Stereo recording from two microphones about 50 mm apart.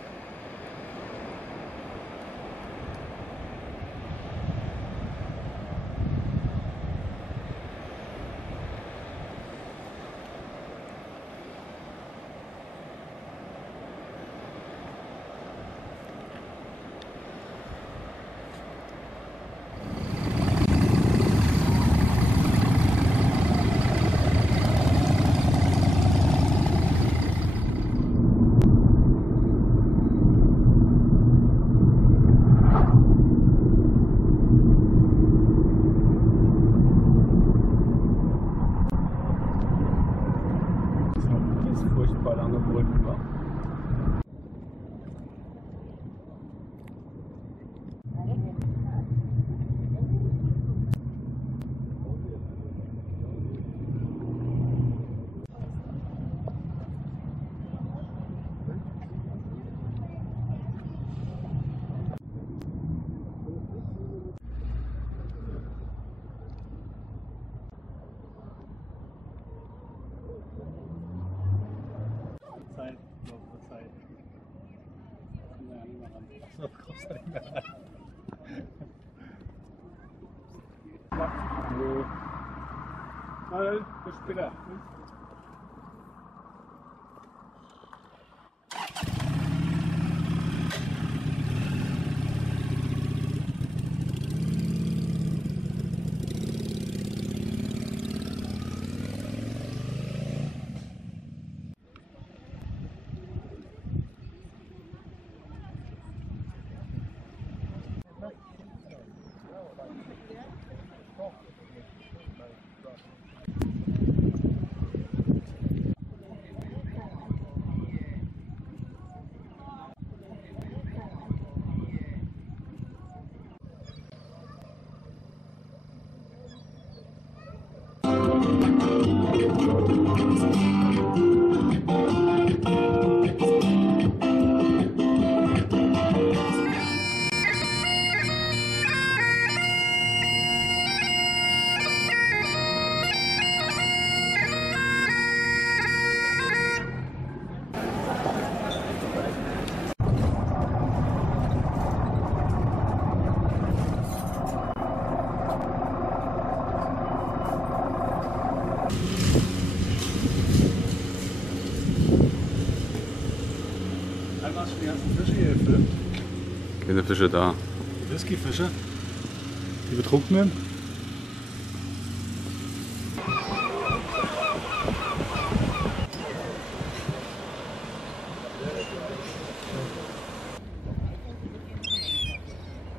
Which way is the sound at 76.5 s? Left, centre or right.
Centre.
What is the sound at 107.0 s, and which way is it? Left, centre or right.
Vehicle, centre.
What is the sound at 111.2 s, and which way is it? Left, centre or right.
Vehicle, left.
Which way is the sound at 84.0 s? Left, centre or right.
Left.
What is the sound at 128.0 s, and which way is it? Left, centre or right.
Music, centre.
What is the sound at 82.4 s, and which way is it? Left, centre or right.
Vehicle, centre.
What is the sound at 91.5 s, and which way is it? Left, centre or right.
Vehicle, centre.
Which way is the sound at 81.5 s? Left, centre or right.
Centre.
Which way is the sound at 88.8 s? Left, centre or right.
Centre.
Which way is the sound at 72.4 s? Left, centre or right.
Centre.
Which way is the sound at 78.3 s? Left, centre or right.
Centre.